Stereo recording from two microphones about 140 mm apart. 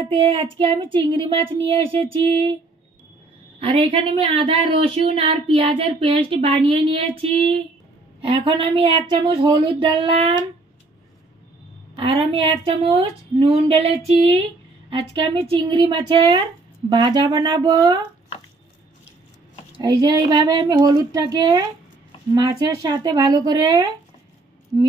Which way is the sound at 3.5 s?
40° right (ahead or behind).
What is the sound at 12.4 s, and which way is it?
Speech, 40° right (ahead or behind).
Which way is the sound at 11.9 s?
40° right (ahead or behind).